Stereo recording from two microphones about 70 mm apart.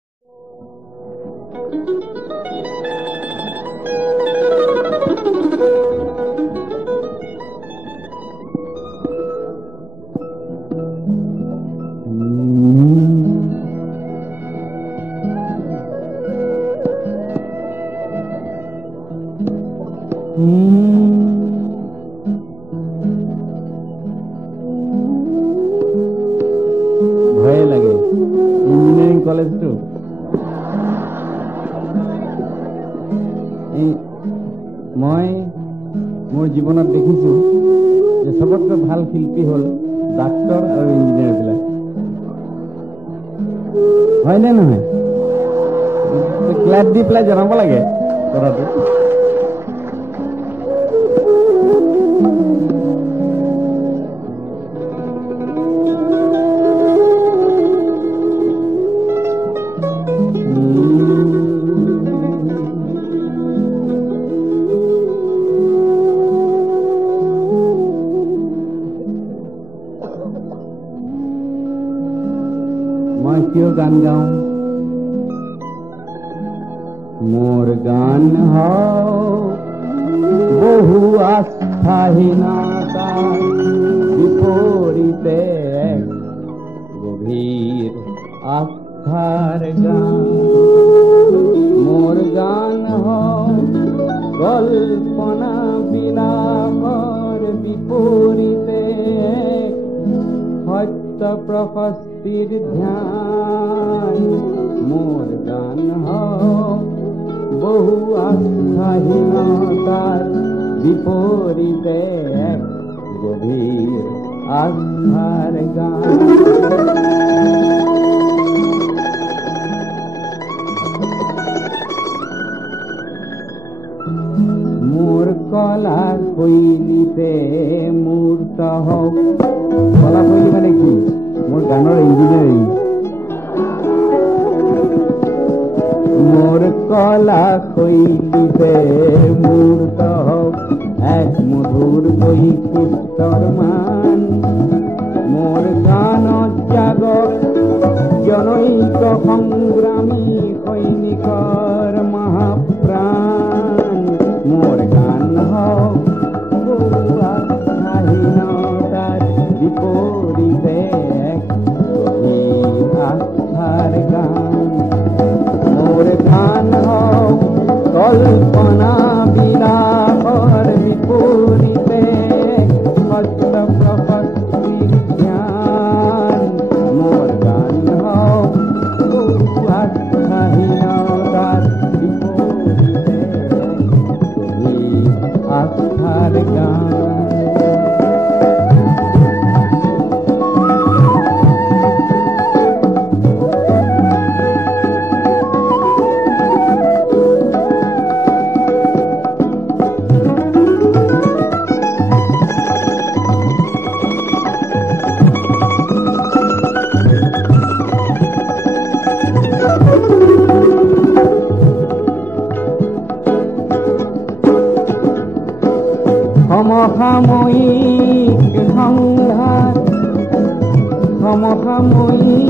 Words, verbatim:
ভয় লাগে ইঞ্জিনিয়ারিং কলেজটো মই মোৰ জীৱনত দেখিছো যে সবতকৈ ভাল শিল্পী হল ডাক্তৰ আৰু ইঞ্জিনিয়াৰ বিলাক হয়নে নহয় ক্লাছ দি পেলাই জনাব লাগে কথাটো গান গাও মোর গান হাও বহু আস্থাহীনতা বিপরীতে গভীর আস্থার গান মোর গান হাও কল্পনা বিলাপর বিপরীতে সত্য প্রশস্তির ধ্যান মোর গান হোক বহু আস্থাহীনতার বিপরীতে এক গভীর আস্থার গান মোর কলা শৈলীতে মূর্ত হোক কলা শৈলী মানে কি মোর গানৰ ইঞ্জিনিয়াৰিং মোর কলা শৈলীতে মূর্ত হোক এক মধুর বৈশিষ্ট্যৰ মান মোর গানত জাগক জনৈক সংগ্ৰামী সৈনিকৰ মহাপ্ৰাণ মোর গান হোক বহু আস্থাহীনতাৰ বিপরীতে এক গভীর আস্থার গান মোর গান হোক কল্পনা বিলাপর বিপরীতে সত্য প্রশস্তির জ্ঞান মোর গান হোক বহু আস্থাহীনতার বিপরীতে গভীর আস্থার গান সমসাময়িক সংঘাত সমসাময়িক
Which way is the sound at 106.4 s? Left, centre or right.
Left.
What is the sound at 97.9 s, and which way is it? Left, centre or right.
Music, left.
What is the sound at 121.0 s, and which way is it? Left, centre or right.
Music, left.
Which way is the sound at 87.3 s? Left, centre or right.
Centre.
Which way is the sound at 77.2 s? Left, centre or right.
Right.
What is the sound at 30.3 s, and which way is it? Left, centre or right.
Vehicle, right.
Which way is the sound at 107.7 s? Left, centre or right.
Left.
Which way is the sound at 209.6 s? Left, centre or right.
Left.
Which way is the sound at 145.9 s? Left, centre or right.
Left.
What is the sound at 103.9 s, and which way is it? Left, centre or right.
Music, left.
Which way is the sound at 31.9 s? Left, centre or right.
Right.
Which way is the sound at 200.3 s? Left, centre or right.
Left.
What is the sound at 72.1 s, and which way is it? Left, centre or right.
Music, right.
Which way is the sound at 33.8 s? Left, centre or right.
Right.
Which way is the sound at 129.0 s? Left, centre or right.
Left.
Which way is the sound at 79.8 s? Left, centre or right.
Right.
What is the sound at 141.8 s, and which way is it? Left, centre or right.
Music, left.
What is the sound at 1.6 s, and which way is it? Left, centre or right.
Music, right.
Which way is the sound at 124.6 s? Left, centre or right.
Left.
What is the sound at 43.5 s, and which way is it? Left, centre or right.
Music, right.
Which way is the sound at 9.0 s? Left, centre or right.
Right.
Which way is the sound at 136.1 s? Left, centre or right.
Left.